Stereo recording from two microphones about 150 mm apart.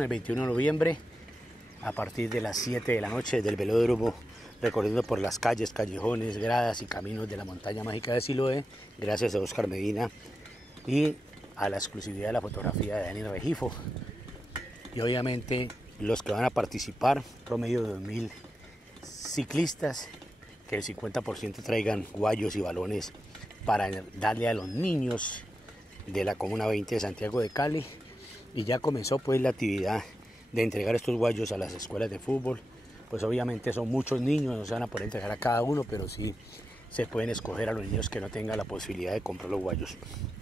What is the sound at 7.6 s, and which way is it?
Speech, 30° left (ahead or behind).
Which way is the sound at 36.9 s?
5° left (ahead or behind).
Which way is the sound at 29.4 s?
Centre (ahead or behind).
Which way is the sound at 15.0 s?
30° left (ahead or behind).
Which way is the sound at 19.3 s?
5° left (ahead or behind).